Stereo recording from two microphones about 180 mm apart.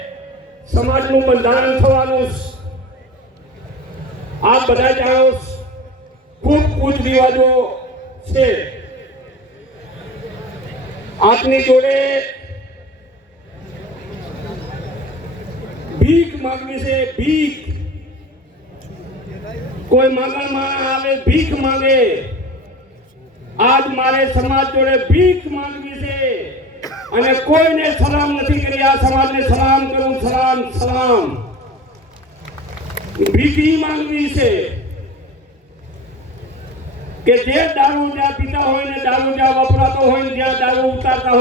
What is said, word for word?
સમાજનું બંધારણ થવાનું આપ બધા જાણો ખૂબ કૂચ રિવાજો છે. આપની જોડે ભીખ માંગવી છે. ભીખ કોઈ માંગણમાં આવે ભીખ માંગે. આજ મારે સમાજ જોડે ભીખ માંગવી છે અને કોઈને સલામ નથી કરી. આ સમાજને સલામ કરું. સલામ સલામ ભીખી માંગવી છે કે જે દારૂ જ્યાં પીતા હોય ને દારૂ જ્યાં વપરાતો હોય ને જ્યાં દારૂ ઉતારતા હોય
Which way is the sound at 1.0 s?
15° right (ahead or behind).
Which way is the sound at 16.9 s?
40° right (ahead or behind).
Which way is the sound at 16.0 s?
35° right (ahead or behind).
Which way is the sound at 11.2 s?
75° left (ahead or behind).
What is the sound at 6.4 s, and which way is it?
A man's voice, 45° right (ahead or behind).